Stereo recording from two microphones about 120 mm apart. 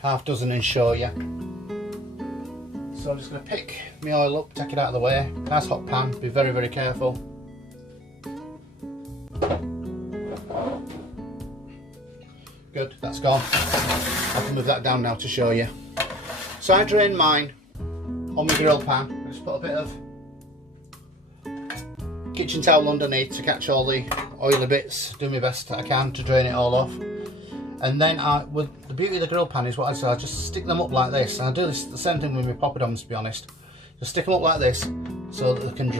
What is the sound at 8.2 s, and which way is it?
Music, centre (ahead or behind).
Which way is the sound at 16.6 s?
90° right.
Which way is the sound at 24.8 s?
55° right (ahead or behind).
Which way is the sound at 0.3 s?
80° right.